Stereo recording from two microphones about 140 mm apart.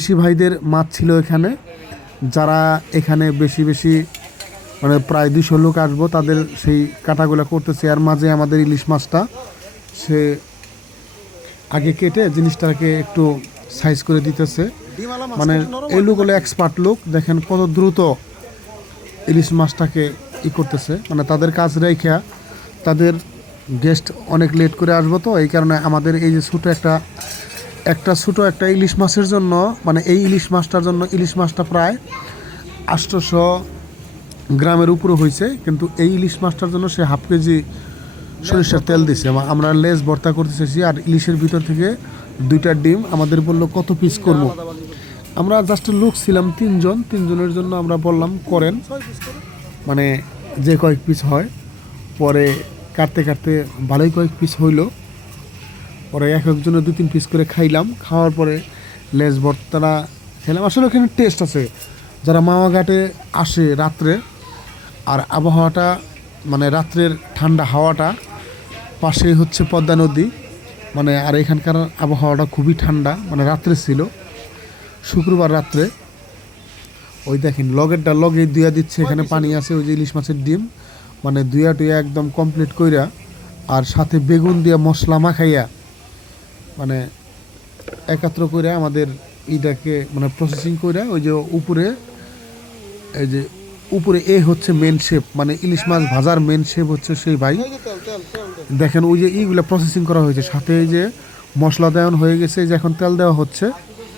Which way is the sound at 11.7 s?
30° left (ahead or behind).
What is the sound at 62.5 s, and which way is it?
A man's voice, 40° left (ahead or behind).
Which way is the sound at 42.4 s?
20° left (ahead or behind).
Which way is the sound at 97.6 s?
50° left (ahead or behind).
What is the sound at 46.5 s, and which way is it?
Speech, 10° left (ahead or behind).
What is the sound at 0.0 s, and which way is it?
Speech, 25° left (ahead or behind).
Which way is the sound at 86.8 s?
35° left (ahead or behind).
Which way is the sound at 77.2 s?
30° left (ahead or behind).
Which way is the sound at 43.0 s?
35° left (ahead or behind).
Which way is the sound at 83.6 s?
30° left (ahead or behind).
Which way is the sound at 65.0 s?
40° left (ahead or behind).